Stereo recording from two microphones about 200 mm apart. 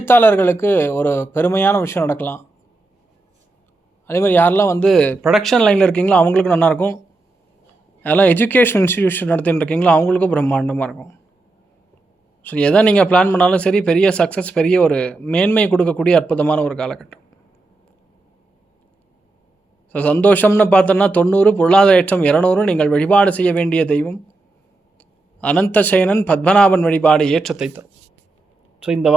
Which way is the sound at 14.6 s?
5° left (ahead or behind).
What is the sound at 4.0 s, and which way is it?
A man's voice, 15° left (ahead or behind).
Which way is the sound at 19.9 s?
5° left (ahead or behind).